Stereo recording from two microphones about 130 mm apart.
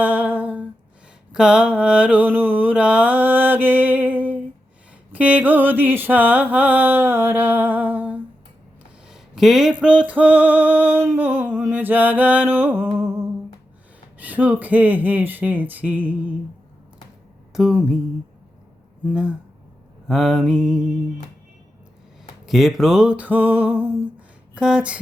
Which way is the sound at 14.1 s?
10° right (ahead or behind).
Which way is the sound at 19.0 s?
5° right (ahead or behind).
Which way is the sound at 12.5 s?
15° right (ahead or behind).